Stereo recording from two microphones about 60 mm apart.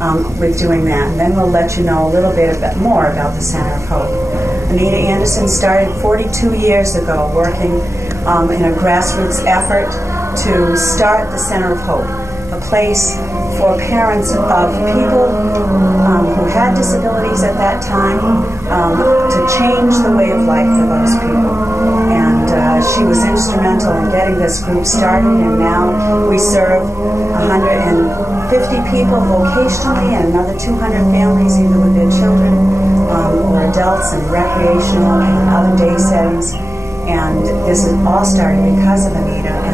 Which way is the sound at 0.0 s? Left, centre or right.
Right.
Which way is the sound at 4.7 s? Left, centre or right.
Right.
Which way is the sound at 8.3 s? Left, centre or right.
Right.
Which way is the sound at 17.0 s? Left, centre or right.
Right.